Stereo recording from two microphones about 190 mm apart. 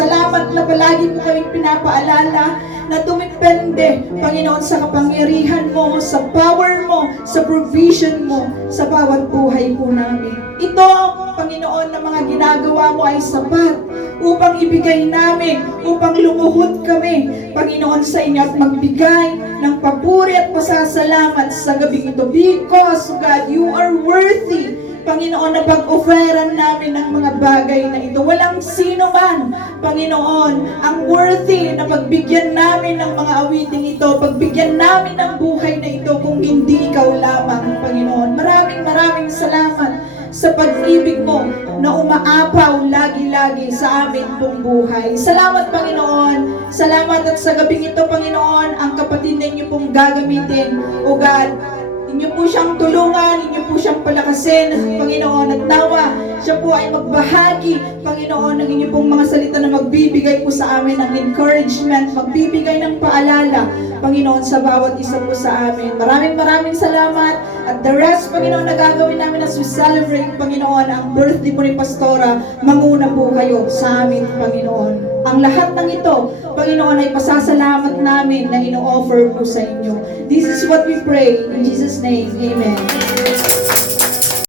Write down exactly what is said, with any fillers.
Salamat na palagi mo kaming pinapaalala na dumepende, Panginoon, sa kapangyarihan mo, sa power mo, sa provision mo, sa bawat buhay po namin. Ito, Panginoon, na mga ginagawa mo ay sapat upang ibigay namin, upang lumuhod kami, Panginoon, sa inyo at magbigay ng papuri at pasasalamat sa gabing ito. Because, God, you are worthy, Panginoon, na pag-offeran namin ng mga bagay na ito. Walang sino man, Panginoon, ang worthy na pagbigyan namin ng mga awiting ito, pagbigyan namin ng buhay na ito kung hindi ikaw lamang, Panginoon. Maraming maraming salamat sa pag-ibig mo na umaapaw lagi-lagi sa amin pong buhay. Salamat, Panginoon. Salamat at sa gabing ito, Panginoon, ang kapatid ninyo pong gagamitin, O God. Inyo po siyang tulungan, inyo po siyang palakasin, Panginoon, at nawa siya po ay magbahagi, Panginoon, ng inyo pong mga salita na magbibigay po sa amin ng encouragement, magbibigay ng paalala, Panginoon, sa bawat isa po sa amin. Maraming maraming salamat at the rest, Panginoon, na gagawin namin as we celebrate, Panginoon, ang birthday po ni Pastora, manguna po kayo sa amin, Panginoon. Ang lahat ng ito, Panginoon, ay pasasalamat namin na ino-offer po sa inyo. This is what we pray in Jesus' name. Amen.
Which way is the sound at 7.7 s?
40° right (ahead or behind).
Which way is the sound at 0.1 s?
40° right (ahead or behind).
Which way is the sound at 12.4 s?
40° right (ahead or behind).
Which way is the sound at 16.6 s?
40° right (ahead or behind).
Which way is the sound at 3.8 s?
40° right (ahead or behind).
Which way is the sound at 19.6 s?
40° right (ahead or behind).